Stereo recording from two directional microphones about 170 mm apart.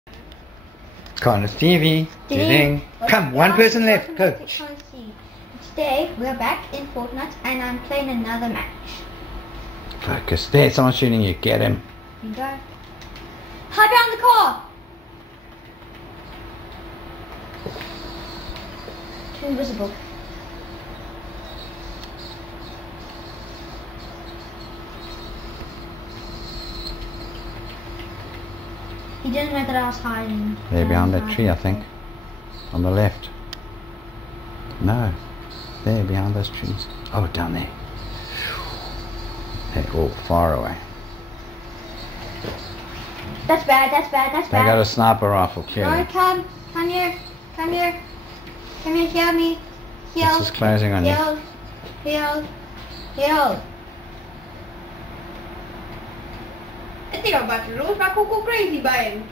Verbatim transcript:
Connor Stevie, ding. Come, one person left, go. Today we're back in Fortnite and I'm playing another match. Focus, there, someone's shooting you, get him. Here you go. Hide behind the car! Too invisible. He didn't know that I was hiding. There behind that tree, I think. On the left. No. There behind those trees. Oh, down there. They're all far away. That's bad, that's bad, that's bad. They got a sniper rifle, clearly. Alright, come. Come here. Come here. Come here, heal me. Heal. This is closing on heal. you. Heal. Heal. I think I'm about to lose my coco crazy by him.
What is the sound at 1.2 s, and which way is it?
Speech, 15° left (ahead or behind).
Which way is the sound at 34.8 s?
20° left (ahead or behind).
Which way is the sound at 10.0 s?
25° left (ahead or behind).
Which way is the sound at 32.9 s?
25° left (ahead or behind).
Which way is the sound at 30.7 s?
25° left (ahead or behind).